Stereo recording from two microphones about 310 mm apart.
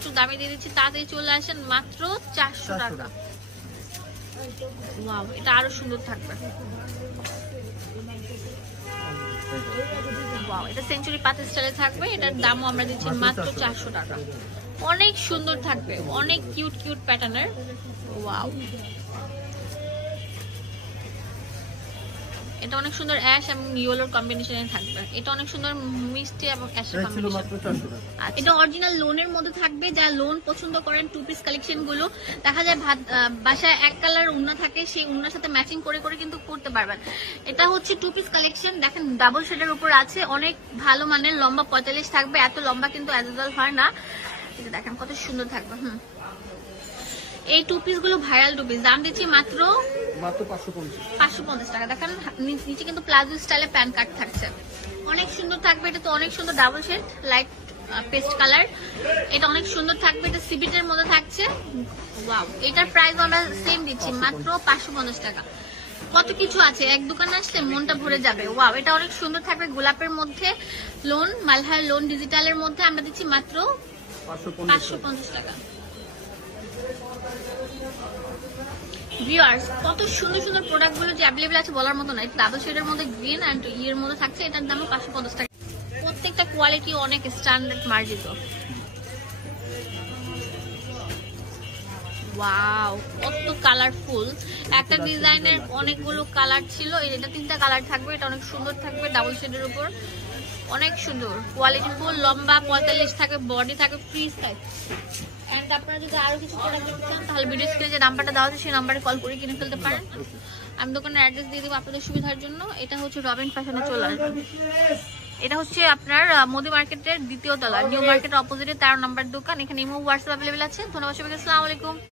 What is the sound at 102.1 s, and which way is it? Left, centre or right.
Speech, centre.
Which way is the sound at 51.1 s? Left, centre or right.
Centre.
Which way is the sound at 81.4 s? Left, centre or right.
Centre.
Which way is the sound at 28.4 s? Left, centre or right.
Centre.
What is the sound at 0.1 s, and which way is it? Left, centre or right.
A woman's voice, centre.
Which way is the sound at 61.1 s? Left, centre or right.
Centre.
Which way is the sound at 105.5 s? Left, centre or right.
Right.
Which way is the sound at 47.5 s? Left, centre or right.
Centre.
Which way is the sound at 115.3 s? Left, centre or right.
Centre.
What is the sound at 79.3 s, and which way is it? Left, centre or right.
A woman's voice, centre.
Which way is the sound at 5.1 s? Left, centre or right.
Centre.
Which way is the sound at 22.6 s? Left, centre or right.
Centre.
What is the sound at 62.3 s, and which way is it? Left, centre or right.
A woman's voice, centre.